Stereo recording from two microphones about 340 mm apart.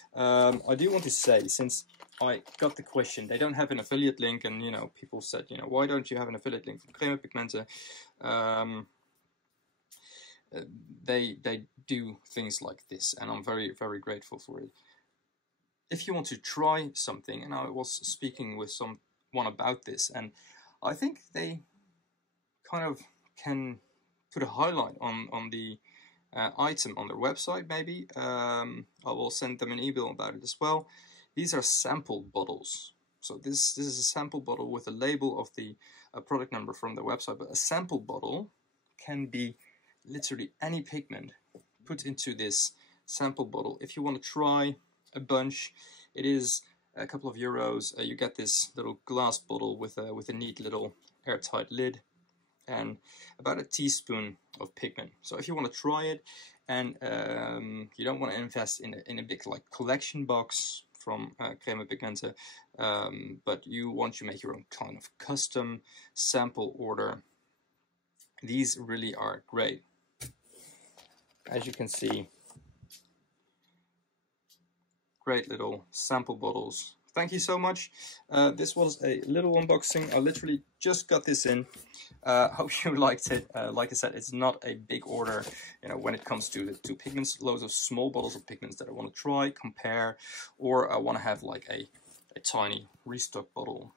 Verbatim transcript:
Um, I do want to say, since I got the question, they don't have an affiliate link, and, you know, people said, you know, why don't you have an affiliate link from Crema Pigmenten? Um, they, they do things like this, and I'm very, very grateful for it. If you want to try something, and I was speaking with someone about this, and I think they kind of can put a highlight on, on the uh, item on their website, maybe. Um, I will send them an email about it as well. These are sample bottles. So this, this is a sample bottle with a label of the uh, product number from their website, but a sample bottle can be literally any pigment put into this sample bottle. If you want to try a bunch, it is a couple of euros. Uh, you get this little glass bottle with a, with a neat little airtight lid and about a teaspoon of pigment. So if you want to try it, and um, you don't want to invest in a, in a big like collection box from uh, Crema Pigmenten, um, but you want to make your own kind of custom sample order, these really are great. As you can see, great little sample bottles. Thank you so much. Uh, this was a little unboxing. I literally just got this in. Uh, hope you liked it. Uh, like I said, it's not a big order, you know, when it comes to the two pigments. Loads of small bottles of pigments that I want to try, compare, or I want to have like a, a tiny restock bottle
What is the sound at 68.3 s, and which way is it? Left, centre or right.
Speech, centre.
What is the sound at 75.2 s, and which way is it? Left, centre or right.
Speech, centre.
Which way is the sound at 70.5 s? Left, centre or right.
Centre.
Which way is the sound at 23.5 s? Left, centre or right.
Centre.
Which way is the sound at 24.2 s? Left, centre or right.
Centre.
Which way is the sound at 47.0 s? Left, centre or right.
Centre.